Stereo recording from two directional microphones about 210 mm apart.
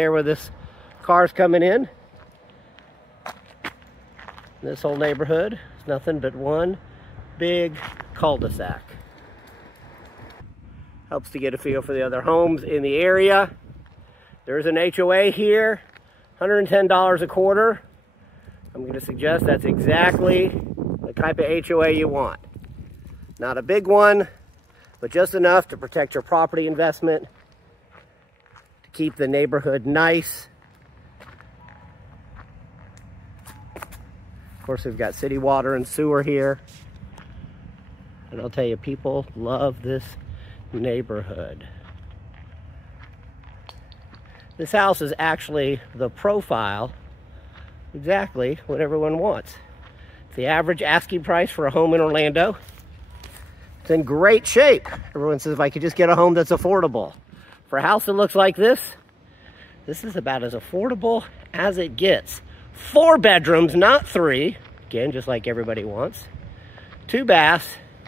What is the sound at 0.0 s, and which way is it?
Speech, 5° left (ahead or behind).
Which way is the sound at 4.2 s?
5° left (ahead or behind).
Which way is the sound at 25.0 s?
10° right (ahead or behind).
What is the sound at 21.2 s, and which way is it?
Speech, 5° right (ahead or behind).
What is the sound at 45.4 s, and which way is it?
Speech, 5° left (ahead or behind).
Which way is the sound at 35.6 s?
Centre (ahead or behind).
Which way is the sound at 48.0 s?
5° left (ahead or behind).